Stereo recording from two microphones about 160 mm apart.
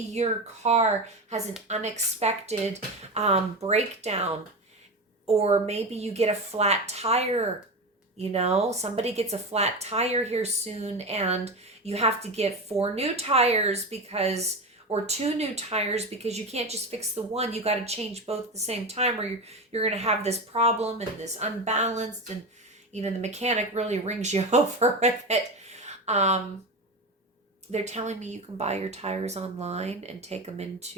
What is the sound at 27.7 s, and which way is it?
Speech, 45° right (ahead or behind).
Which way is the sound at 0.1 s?
45° right (ahead or behind).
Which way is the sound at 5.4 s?
40° right (ahead or behind).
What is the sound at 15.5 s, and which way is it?
Speech, 40° right (ahead or behind).